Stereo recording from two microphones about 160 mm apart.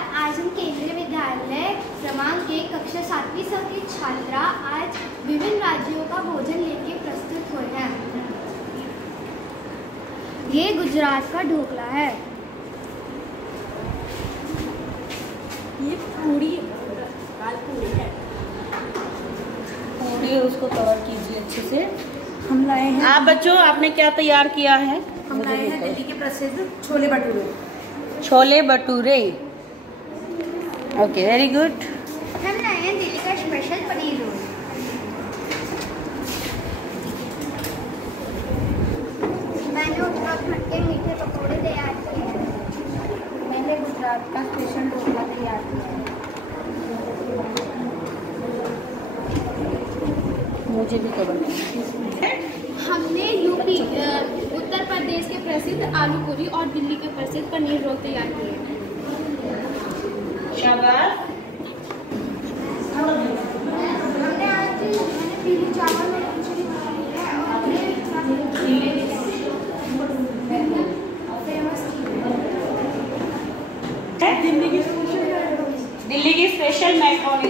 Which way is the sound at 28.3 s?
20° right (ahead or behind).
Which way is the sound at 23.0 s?
60° right (ahead or behind).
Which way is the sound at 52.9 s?
15° right (ahead or behind).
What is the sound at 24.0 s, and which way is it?
A woman's voice, 15° right (ahead or behind).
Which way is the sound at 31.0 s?
10° right (ahead or behind).